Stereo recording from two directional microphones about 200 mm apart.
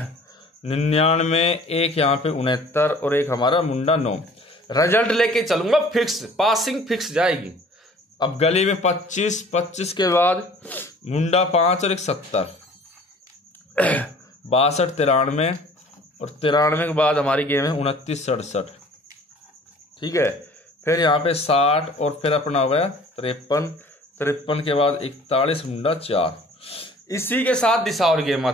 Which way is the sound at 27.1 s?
10° left (ahead or behind).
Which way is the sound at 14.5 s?
30° left (ahead or behind).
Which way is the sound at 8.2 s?
30° left (ahead or behind).